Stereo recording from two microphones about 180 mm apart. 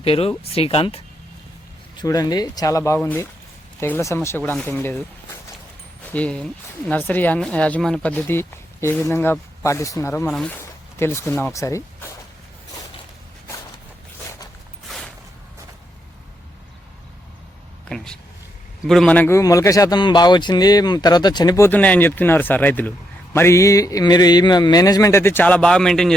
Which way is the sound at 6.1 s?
5° left (ahead or behind).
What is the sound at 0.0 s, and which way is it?
Speech, 30° left (ahead or behind).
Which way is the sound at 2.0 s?
20° left (ahead or behind).